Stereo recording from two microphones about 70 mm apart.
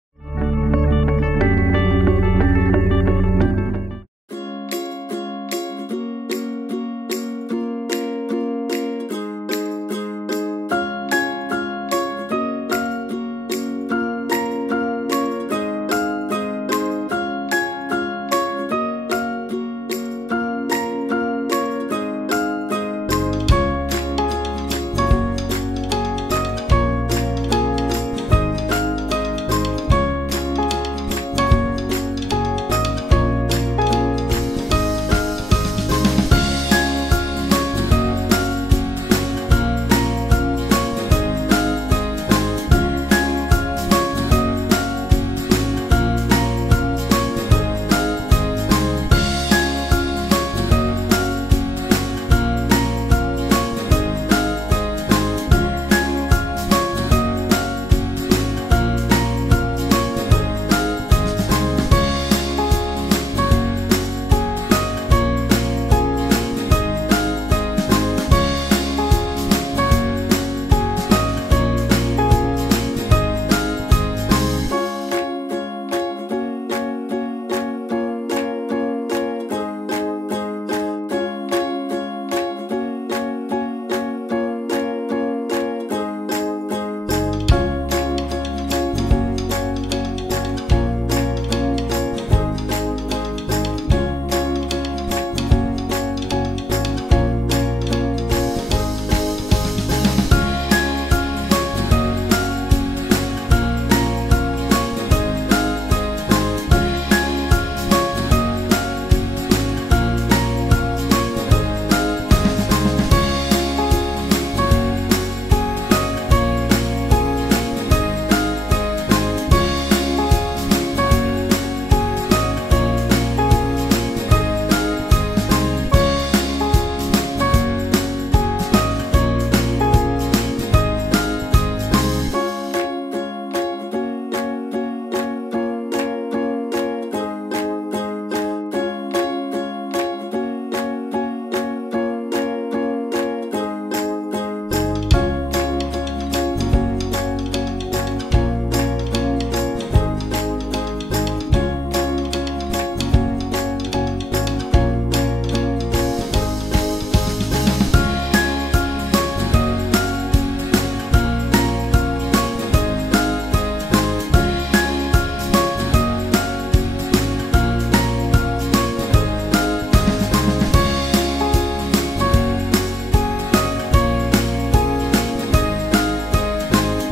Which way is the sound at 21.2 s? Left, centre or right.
Left.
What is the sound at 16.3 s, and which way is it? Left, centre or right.
Music, left.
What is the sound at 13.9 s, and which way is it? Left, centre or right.
Music, left.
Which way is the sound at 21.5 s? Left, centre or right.
Left.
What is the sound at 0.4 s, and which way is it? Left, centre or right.
Music, centre.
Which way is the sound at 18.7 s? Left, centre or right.
Left.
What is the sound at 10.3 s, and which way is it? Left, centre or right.
Music, left.